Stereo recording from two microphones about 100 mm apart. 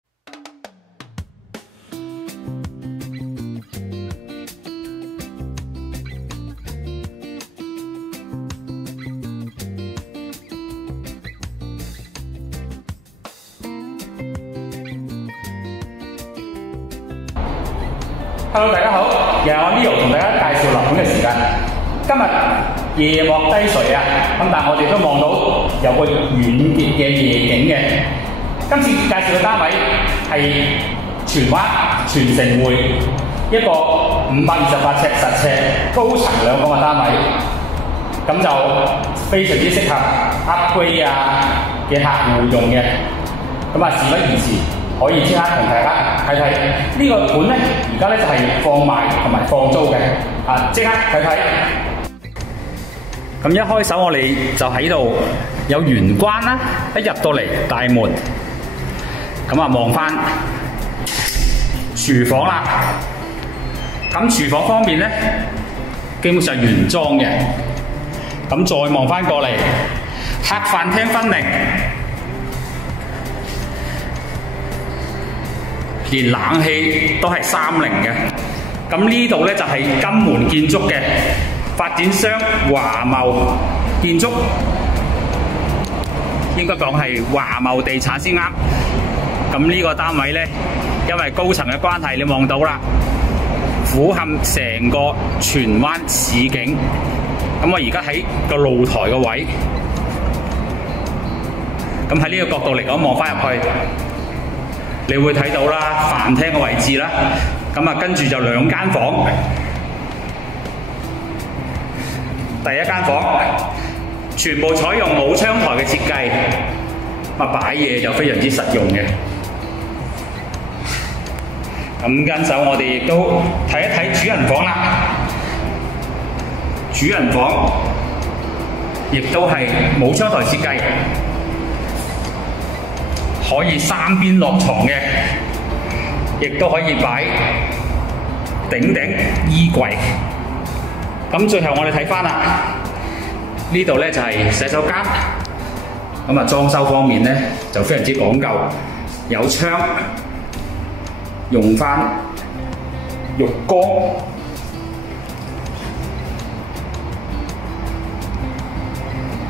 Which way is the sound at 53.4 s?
20° right (ahead or behind).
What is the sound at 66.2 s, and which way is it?
Speech, 5° left (ahead or behind).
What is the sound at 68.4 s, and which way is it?
A man's voice, 10° left (ahead or behind).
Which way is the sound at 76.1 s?
5° right (ahead or behind).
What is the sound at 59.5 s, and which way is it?
Speech, 5° right (ahead or behind).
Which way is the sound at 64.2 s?
5° left (ahead or behind).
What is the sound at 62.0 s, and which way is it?
Speech, centre (ahead or behind).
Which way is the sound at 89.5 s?
20° right (ahead or behind).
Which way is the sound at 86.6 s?
25° right (ahead or behind).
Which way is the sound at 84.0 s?
30° right (ahead or behind).